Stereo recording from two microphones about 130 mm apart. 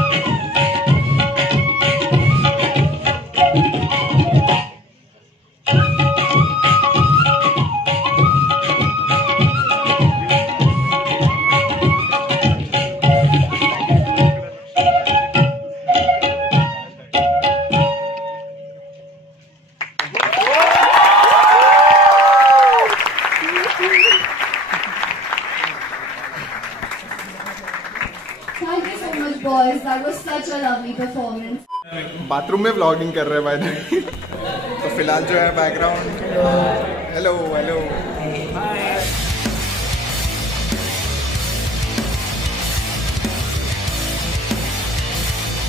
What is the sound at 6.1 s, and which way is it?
Music, 45° right (ahead or behind).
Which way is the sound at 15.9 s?
45° right (ahead or behind).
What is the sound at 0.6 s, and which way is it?
Music, 45° right (ahead or behind).